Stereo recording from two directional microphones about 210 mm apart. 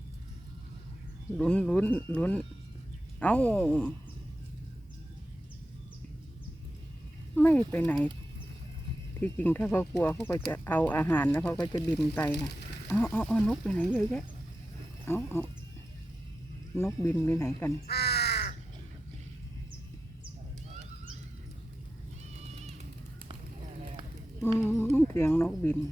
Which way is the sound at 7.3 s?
10° left (ahead or behind).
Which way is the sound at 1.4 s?
5° left (ahead or behind).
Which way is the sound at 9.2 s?
10° left (ahead or behind).